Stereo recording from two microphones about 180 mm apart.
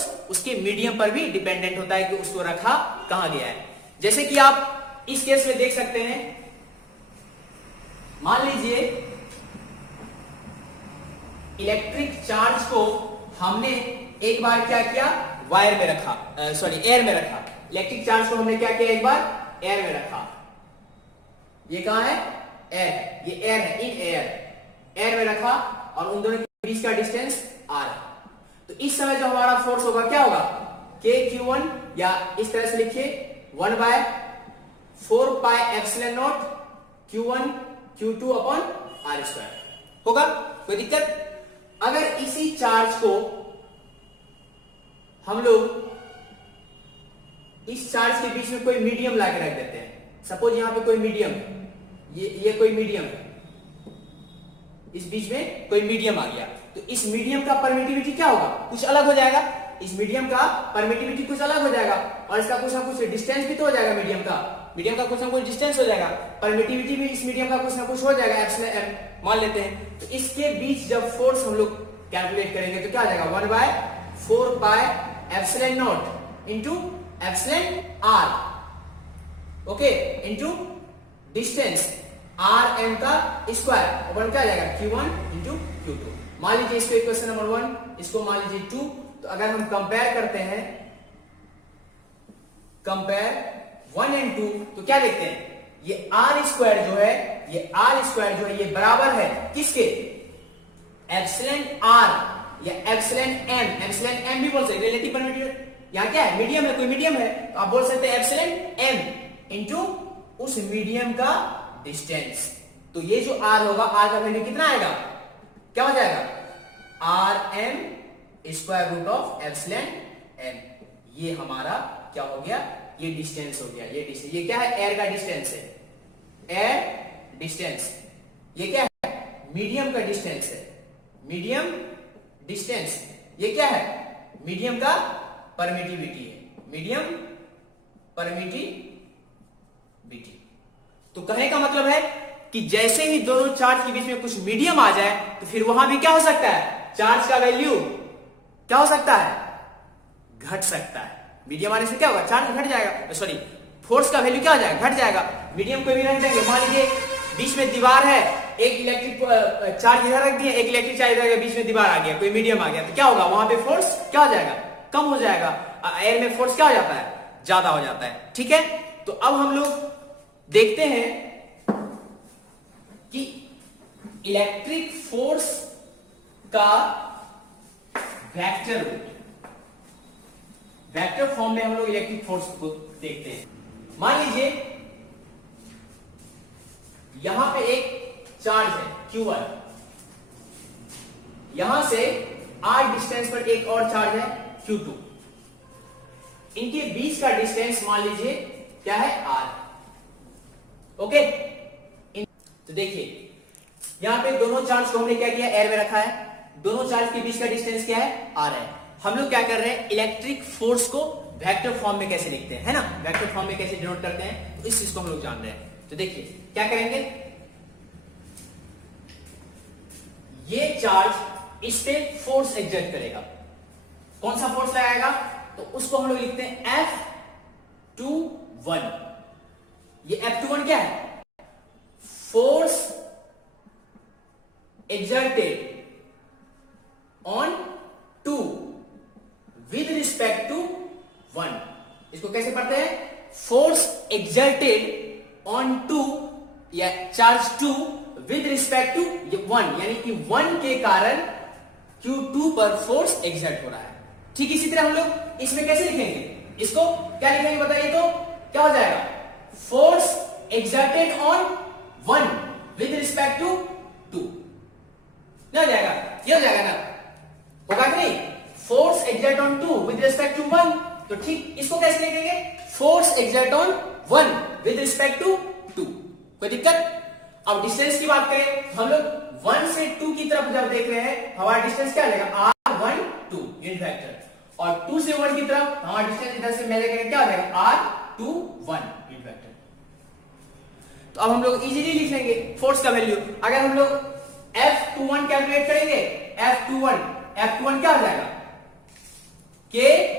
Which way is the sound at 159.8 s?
15° right (ahead or behind).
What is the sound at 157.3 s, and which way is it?
A woman's voice, centre (ahead or behind).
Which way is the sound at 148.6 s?
15° right (ahead or behind).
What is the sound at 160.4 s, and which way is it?
A woman's voice, centre (ahead or behind).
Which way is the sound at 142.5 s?
5° left (ahead or behind).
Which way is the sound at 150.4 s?
10° right (ahead or behind).